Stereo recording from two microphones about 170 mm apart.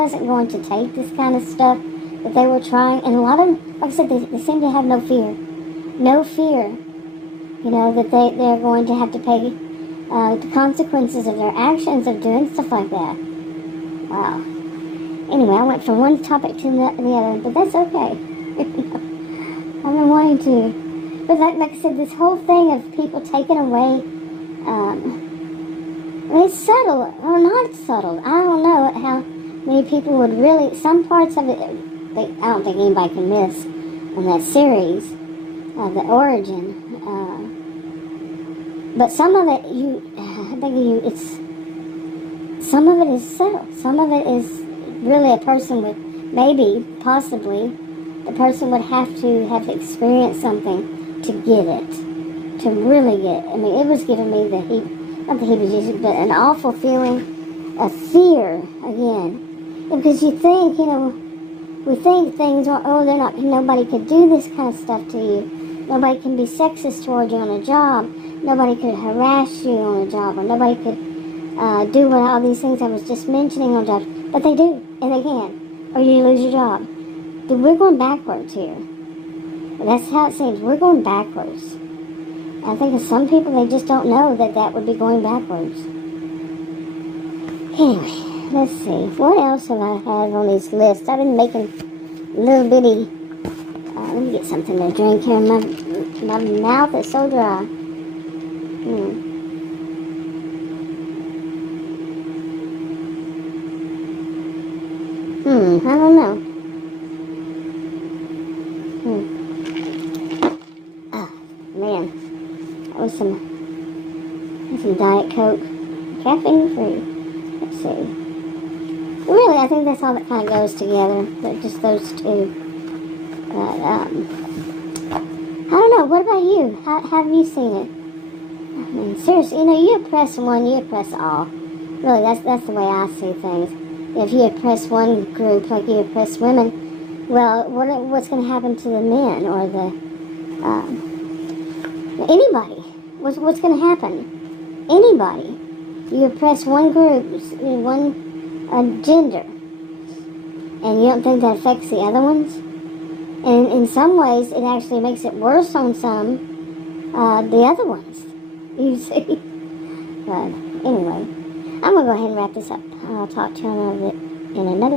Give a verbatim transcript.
wasn't going to take this kind of stuff that they were trying. And a lot of them, like I said, they, they seem to have no fear. No fear, you know, that they, they're going to have to pay uh, the consequences of their actions of doing stuff like that. Wow. Anyway, I went from one topic to the, the other, but that's okay. I've been wanting to. But like, like I said, this whole thing of people taking away, um, I mean, it's subtle or not subtle. I don't know how many people would really, some parts of it, they, I don't think anybody can miss in that series, uh, the origin. Uh, but some of it, you, I think you, it's, some of it is subtle. Some of it is really a person would, maybe, possibly, the person would have to have experienced something to get it, to really get it. I mean, it was giving me the, he, not the heebie-jeebies, but an awful feeling of fear, again. Because you think, you know, we think things are, oh, they're not, nobody could do this kind of stuff to you. Nobody can be sexist toward you on a job. Nobody could harass you on a job, or nobody could uh, do what all these things I was just mentioning on jobs. But they do, and they can, or you lose your job. We're going backwards here. That's how it seems. We're going backwards. I think some people, they just don't know that that would be going backwards. Anyway, let's see. What else have I had on these lists? I've been making little bitty... Uh, let me get something to drink here. My, my mouth is so dry. Hmm. Hmm, I don't know. Hmm. Oh, man. That was some, some Diet Coke. Caffeine free. Let's see. Really, I think that's all that kind of goes together. But just those two. But, um, I don't know. What about you? How, how have you seen it? I mean, seriously, you know, you oppress one, you oppress all. Really, that's, that's the way I see things. If you oppress one group like you oppress women, well, what what's going to happen to the men or the um, anybody? What's what's going to happen? Anybody? You oppress one group, one uh, gender, and you don't think that affects the other ones? And in some ways, it actually makes it worse on some uh, the other ones. You see? But anyway, I'm gonna go ahead and wrap this up. I'll talk to you in another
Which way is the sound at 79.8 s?
30° left (ahead or behind).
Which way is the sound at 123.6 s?
30° left (ahead or behind).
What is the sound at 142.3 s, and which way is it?
A woman's voice, 30° left (ahead or behind).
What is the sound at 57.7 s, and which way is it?
A child's voice, 20° left (ahead or behind).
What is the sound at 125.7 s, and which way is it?
A child's voice, 30° left (ahead or behind).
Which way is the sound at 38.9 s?
30° left (ahead or behind).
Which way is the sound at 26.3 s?
30° left (ahead or behind).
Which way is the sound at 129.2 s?
30° left (ahead or behind).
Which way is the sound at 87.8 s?
30° left (ahead or behind).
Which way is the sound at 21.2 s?
30° left (ahead or behind).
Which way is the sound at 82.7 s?
30° left (ahead or behind).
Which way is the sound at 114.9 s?
30° left (ahead or behind).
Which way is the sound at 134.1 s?
25° left (ahead or behind).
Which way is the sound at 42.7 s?
30° left (ahead or behind).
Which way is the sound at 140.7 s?
20° left (ahead or behind).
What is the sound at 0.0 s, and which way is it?
A woman's voice, 30° left (ahead or behind).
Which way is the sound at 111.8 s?
30° left (ahead or behind).